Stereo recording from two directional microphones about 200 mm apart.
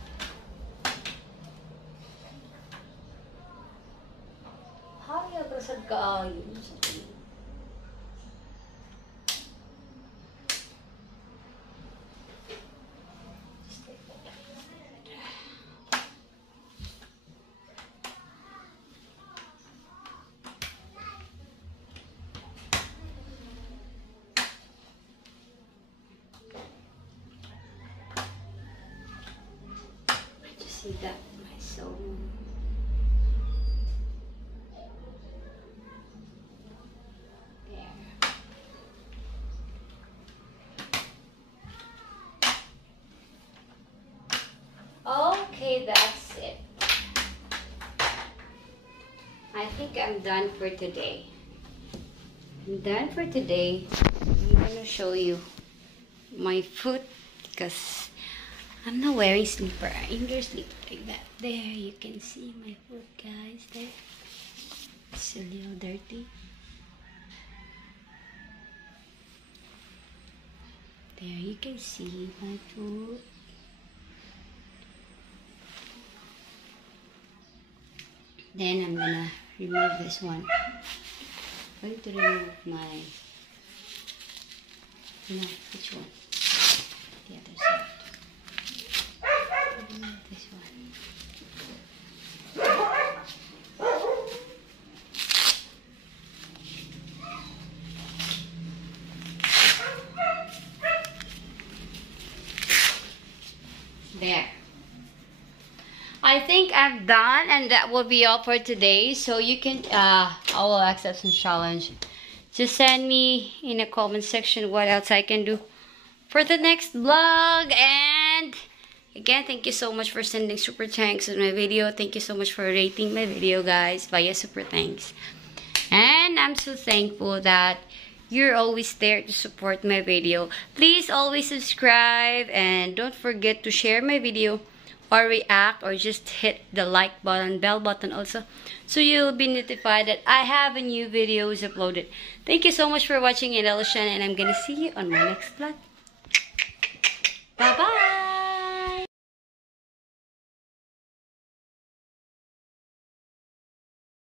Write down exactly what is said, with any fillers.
Hay, abrasad ka ayon sa tuyo. See that my soul. There. Okay, that's it. I think I'm done for today. I'm done for today. I'm gonna show you my foot because I'm not wearing slipper. Indoor slipper like that. There, you can see my foot, guys. There. It's a little dirty. There, you can see my foot. Then I'm gonna remove this one. I'm going to remove my. No, which one? The other side. This one. There. I think I'm done, and that will be all for today. So you can, uh, I will accept some challenge. Just send me in the comment section what else I can do for the next vlog. And again, thank you so much for sending super thanks on my video. Thank you so much for rating my video, guys, via super thanks. And I'm so thankful that you're always there to support my video. Please always subscribe and don't forget to share my video or react or just hit the like button, bell button also, so you'll be notified that I have a new videos uploaded. Thank you so much for watching, and and I'm gonna see you on my next vlog. Bye bye.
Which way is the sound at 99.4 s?
10° right (ahead or behind).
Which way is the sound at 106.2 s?
30° right (ahead or behind).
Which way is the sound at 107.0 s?
10° left (ahead or behind).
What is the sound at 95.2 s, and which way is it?
Crunch, 5° right (ahead or behind).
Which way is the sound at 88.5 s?
Centre (ahead or behind).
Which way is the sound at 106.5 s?
10° right (ahead or behind).